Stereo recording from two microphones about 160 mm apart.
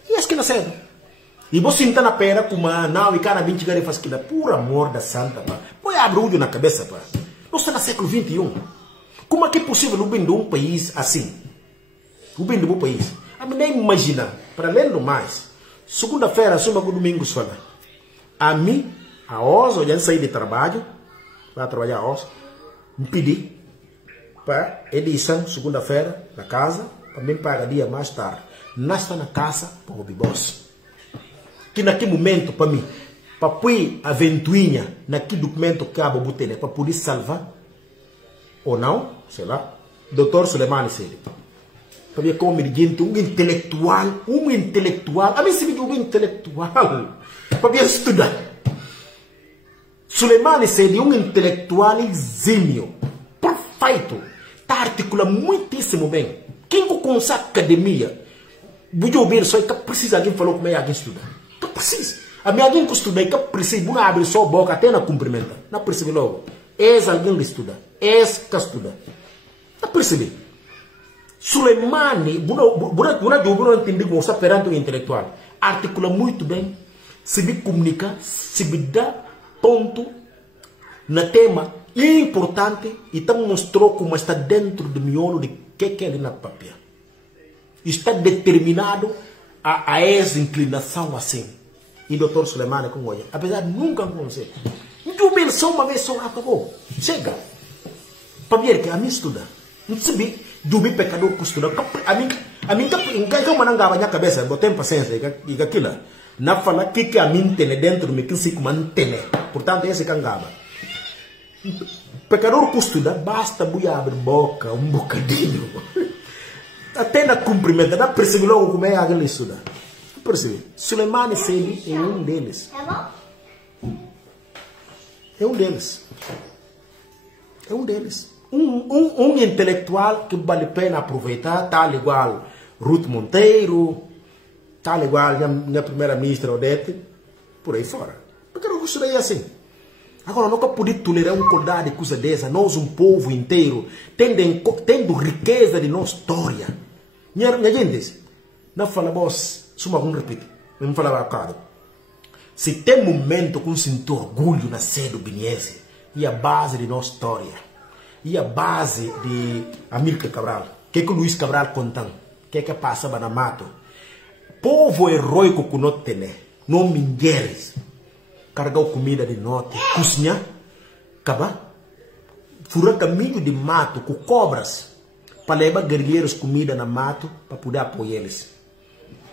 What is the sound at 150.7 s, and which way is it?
Speech, 15° left (ahead or behind).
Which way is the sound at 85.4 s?
Centre (ahead or behind).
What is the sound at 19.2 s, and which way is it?
Speech, 10° left (ahead or behind).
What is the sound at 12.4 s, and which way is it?
Speech, 20° left (ahead or behind).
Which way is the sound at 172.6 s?
15° left (ahead or behind).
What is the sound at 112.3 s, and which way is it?
Speech, 20° left (ahead or behind).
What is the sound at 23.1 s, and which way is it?
Speech, 20° left (ahead or behind).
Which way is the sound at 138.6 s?
25° left (ahead or behind).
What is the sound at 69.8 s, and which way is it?
A woman's voice, 20° left (ahead or behind).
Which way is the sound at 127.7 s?
20° left (ahead or behind).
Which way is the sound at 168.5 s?
15° left (ahead or behind).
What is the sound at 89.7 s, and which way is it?
Speech, 10° left (ahead or behind).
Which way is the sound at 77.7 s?
10° left (ahead or behind).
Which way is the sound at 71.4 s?
15° left (ahead or behind).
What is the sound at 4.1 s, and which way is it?
A woman's voice, 15° left (ahead or behind).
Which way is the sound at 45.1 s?
10° left (ahead or behind).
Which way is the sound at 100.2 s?
15° left (ahead or behind).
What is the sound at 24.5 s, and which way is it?
A man's voice, 15° left (ahead or behind).